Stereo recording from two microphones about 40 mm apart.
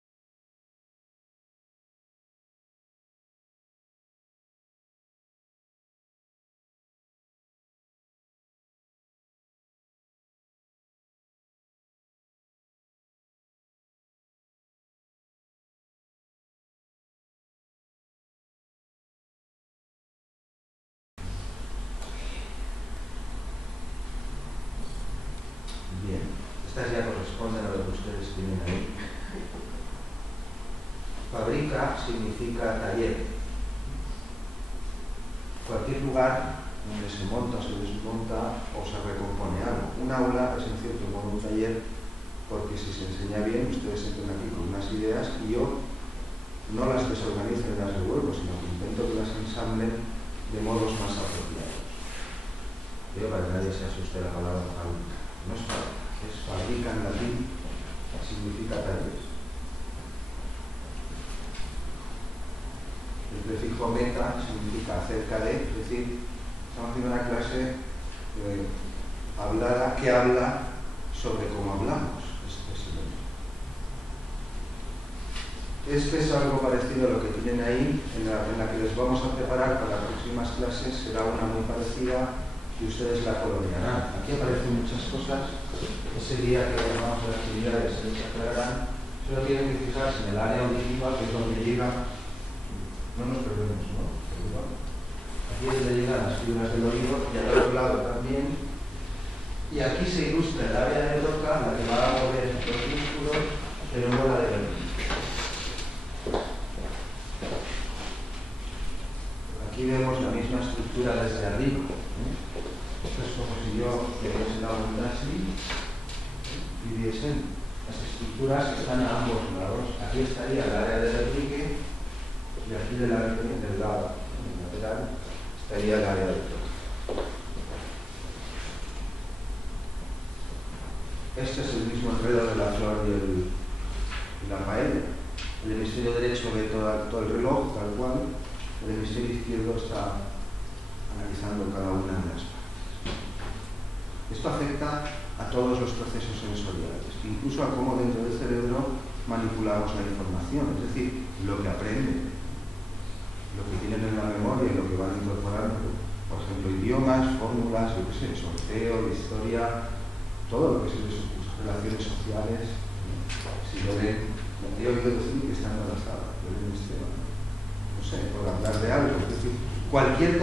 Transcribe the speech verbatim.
Bien, estas ya corresponden a lo que ustedes tienen ahí. Fábrica significa taller. Cualquier lugar donde se monta, se desmonta o se recompone algo. Un aula es en cierto modo un taller, porque si se enseña bien, ustedes entran aquí con unas ideas y yo no las desorganizo y las devuelvo, sino que intento que las ensamblen de modos más apropiados. Yo, para que nadie se asuste la palabra fábrica. No es fábrica, es fábrica en latín, significa taller. El prefijo meta significa acerca de, es decir, estamos haciendo una clase eh, hablada que habla sobre cómo hablamos. Este es algo parecido a lo que tienen ahí, en la, en la que les vamos a preparar para las próximas clases. Será una muy parecida y ustedes la colorearán. Aquí aparecen muchas cosas. Ese día que llamamos las actividades se les aclararán. Solo tienen que fijarse en el área auditiva, que es donde llega. No nos perdemos, ¿no? Aquí es donde llegan las fibras del oído y al otro lado también. Y aquí se ilustra el área de Broca, la que va a mover los músculos, pero no la de Berlín. Aquí vemos la misma estructura desde arriba. ¿eh? Esto es como si yo tuviese la voluntad así y viesen las estructuras que están a ambos lados. Aquí estaría el área del Enrique y aquí del área del lado, en el lateral, estaría el área del toque. Este es el mismo enredo de la flor y, el, y la paella. El hemisferio derecho ve todo, todo el reloj, tal cual. El hemisferio izquierdo está analizando cada una de las partes. Esto afecta a todos los procesos sensoriales, incluso a cómo dentro del cerebro manipulamos la información, es decir, lo que aprenden, lo que tienen en la memoria y lo que van incorporando, por ejemplo, idiomas, fórmulas, yo qué sé, sorteo, historia, todo lo que se les ocurre, relaciones sociales. Si lo ven, he oído decir que está embarazada, lo ven este, no sé, por hablar de algo, es decir, cualquier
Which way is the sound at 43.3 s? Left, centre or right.
Centre.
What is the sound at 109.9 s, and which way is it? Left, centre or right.
A man's voice, centre.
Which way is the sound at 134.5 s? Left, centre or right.
Centre.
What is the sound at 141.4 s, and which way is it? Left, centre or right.
A man's voice, centre.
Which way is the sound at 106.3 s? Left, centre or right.
Centre.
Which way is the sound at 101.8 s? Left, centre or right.
Centre.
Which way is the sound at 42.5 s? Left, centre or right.
Centre.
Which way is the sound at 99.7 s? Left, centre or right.
Centre.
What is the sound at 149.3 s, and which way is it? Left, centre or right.
A man's voice, centre.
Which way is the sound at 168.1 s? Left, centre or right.
Centre.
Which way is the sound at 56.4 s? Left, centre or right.
Centre.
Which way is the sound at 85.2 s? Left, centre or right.
Centre.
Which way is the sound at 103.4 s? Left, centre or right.
Centre.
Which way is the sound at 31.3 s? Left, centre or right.
Centre.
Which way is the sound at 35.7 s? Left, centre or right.
Centre.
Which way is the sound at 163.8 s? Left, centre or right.
Centre.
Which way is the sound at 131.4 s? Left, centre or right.
Centre.